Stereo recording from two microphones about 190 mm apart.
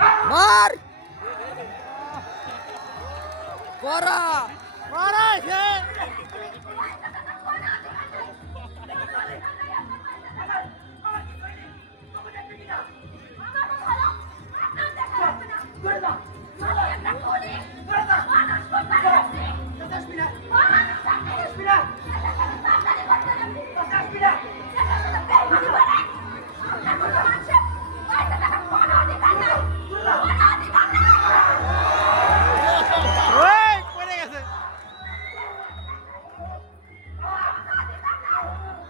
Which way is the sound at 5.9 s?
45° left (ahead or behind).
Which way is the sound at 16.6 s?
50° left (ahead or behind).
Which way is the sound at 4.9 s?
20° right (ahead or behind).